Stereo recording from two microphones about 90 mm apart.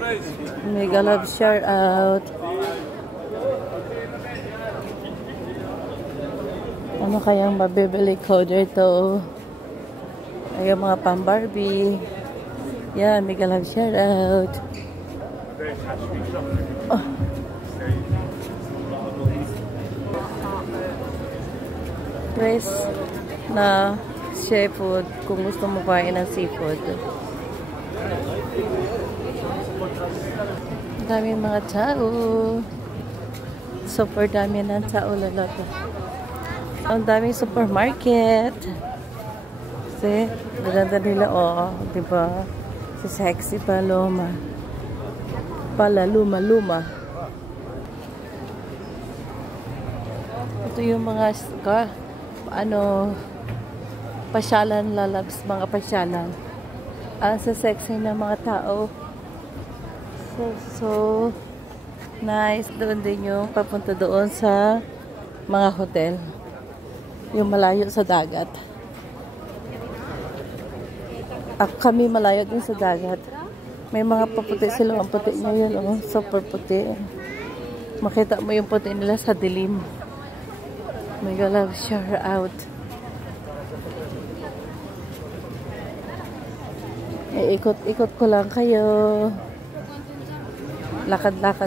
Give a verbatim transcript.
Mega love shout out. Ano kayang mabibili ko dito? Ay, mga pang Barbie. Yeah, mega love shout out. Oh. Press na seafood kung gusto mo kain ng seafood. Daming mga tao. Super dami ng tao laloto. Ang daming supermarket. Kasi, ganda nila, oh, diba? Si Sexy Paloma. Palaluma-luma. Ito yung mga, ka, ano, pasyalan lalabs, mga pasyalan. Ang sa sexy na mga tao. So, so, nice. Doon din yung papunta doon sa mga hotel. Yung malayo sa dagat. Ako kami malayo din sa dagat. May mga paputi sila. Ang puti niya yun, oh. Super puti. Makita mo yung puti nila sa dilim. Mega love shout out. Eh, ikot-ikot ko lang kayo. Lakad-lakad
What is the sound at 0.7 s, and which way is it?
Speech, 20° left (ahead or behind).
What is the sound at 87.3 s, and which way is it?
A woman's voice, 40° left (ahead or behind).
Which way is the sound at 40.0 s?
Centre (ahead or behind).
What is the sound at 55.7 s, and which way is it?
A woman's voice, 20° left (ahead or behind).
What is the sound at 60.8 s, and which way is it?
Speech, 15° right (ahead or behind).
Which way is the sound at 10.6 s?
30° left (ahead or behind).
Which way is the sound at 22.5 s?
20° left (ahead or behind).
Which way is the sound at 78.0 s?
25° left (ahead or behind).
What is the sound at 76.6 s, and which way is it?
Speech, 30° left (ahead or behind).